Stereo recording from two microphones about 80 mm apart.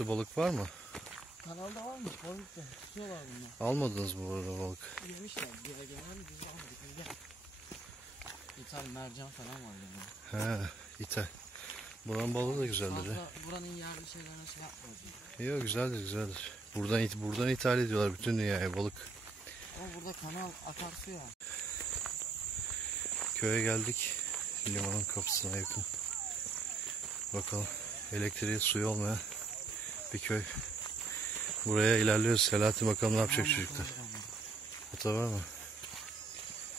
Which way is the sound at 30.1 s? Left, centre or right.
Centre.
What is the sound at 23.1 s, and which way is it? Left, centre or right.
Speech, centre.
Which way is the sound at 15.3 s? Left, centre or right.
Centre.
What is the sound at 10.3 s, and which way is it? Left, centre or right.
Speech, centre.